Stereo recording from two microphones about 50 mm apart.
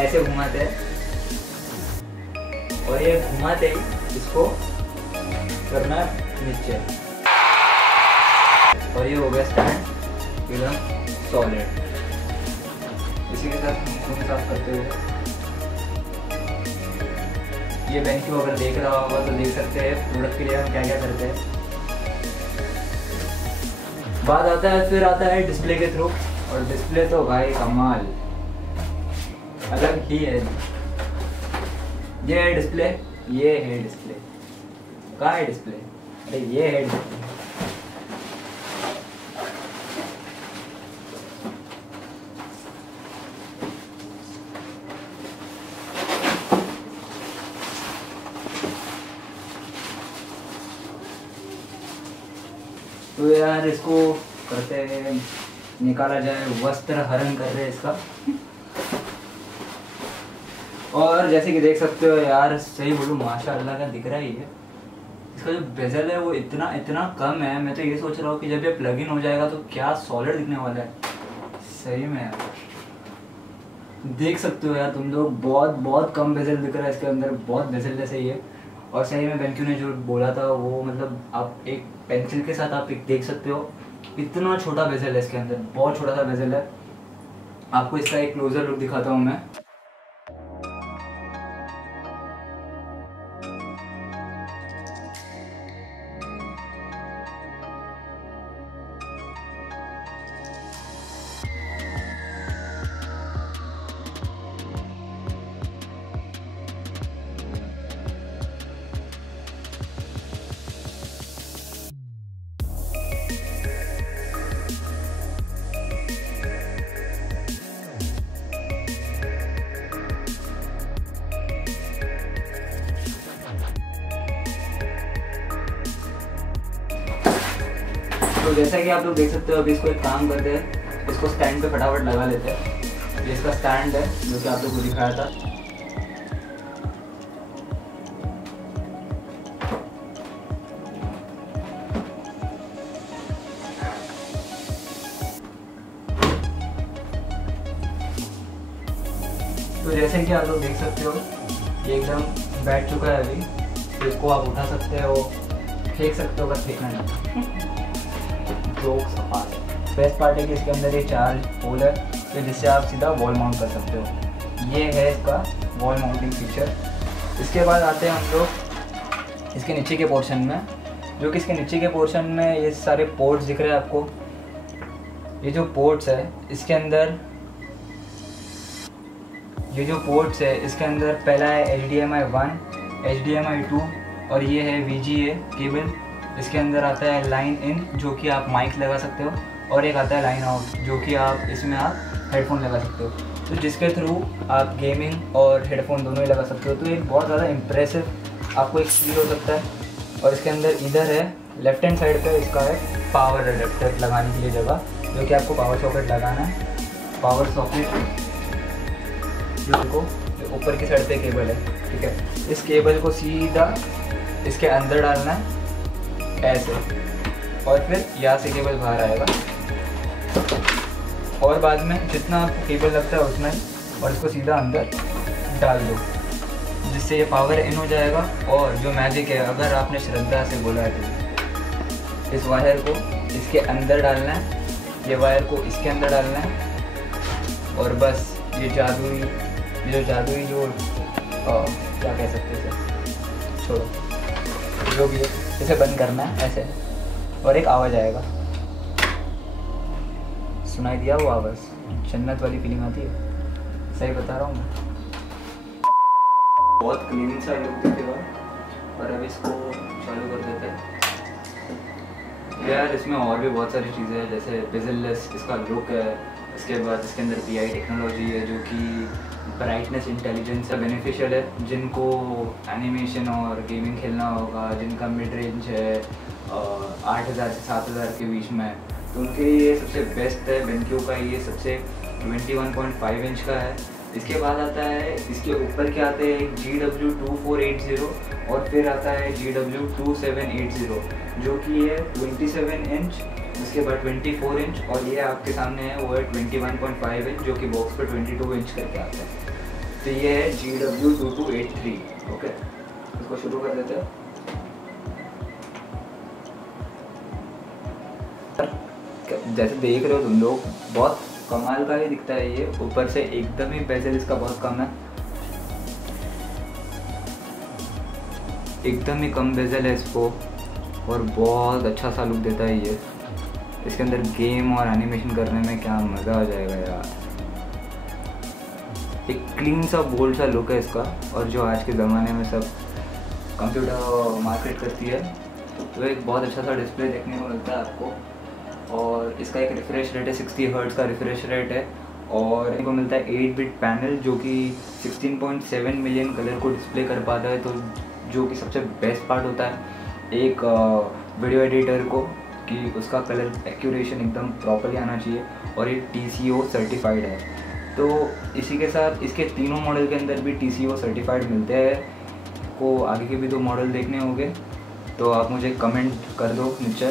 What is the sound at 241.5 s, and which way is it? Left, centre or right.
Speech, centre.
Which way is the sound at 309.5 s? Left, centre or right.
Left.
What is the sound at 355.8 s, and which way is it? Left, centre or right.
Speech, left.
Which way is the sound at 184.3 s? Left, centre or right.
Centre.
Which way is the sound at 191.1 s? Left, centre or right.
Centre.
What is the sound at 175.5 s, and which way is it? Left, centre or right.
Speech, centre.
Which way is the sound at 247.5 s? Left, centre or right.
Centre.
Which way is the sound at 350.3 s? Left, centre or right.
Left.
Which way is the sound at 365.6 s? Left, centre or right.
Centre.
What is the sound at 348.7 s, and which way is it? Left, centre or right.
Speech, centre.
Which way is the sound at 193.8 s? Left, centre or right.
Centre.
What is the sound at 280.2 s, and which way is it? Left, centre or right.
Speech, centre.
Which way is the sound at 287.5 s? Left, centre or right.
Left.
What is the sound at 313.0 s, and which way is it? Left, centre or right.
Speech, left.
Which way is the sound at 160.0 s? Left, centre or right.
Centre.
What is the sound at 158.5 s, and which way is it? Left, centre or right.
Music, centre.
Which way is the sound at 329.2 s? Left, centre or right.
Left.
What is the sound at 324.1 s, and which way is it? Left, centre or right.
Speech, left.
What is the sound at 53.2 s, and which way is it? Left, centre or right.
Speech, centre.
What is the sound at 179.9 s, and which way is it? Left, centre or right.
Speech, centre.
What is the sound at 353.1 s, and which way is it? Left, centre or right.
Speech, centre.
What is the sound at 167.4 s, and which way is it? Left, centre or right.
Speech, centre.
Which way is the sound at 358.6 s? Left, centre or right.
Left.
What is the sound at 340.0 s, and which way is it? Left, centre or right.
Speech, left.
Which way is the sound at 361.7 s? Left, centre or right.
Centre.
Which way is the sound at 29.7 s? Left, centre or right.
Centre.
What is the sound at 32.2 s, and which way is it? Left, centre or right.
Speech, centre.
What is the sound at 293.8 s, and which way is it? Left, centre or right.
Speech, centre.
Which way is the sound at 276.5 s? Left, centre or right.
Centre.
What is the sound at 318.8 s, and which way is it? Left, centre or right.
Speech, left.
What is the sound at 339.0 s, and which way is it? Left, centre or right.
Speech, centre.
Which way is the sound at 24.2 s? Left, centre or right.
Centre.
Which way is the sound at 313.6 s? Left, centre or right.
Centre.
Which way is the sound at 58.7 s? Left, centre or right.
Centre.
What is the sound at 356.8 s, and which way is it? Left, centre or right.
Speech, centre.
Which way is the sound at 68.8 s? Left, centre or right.
Centre.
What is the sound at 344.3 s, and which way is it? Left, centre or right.
Speech, left.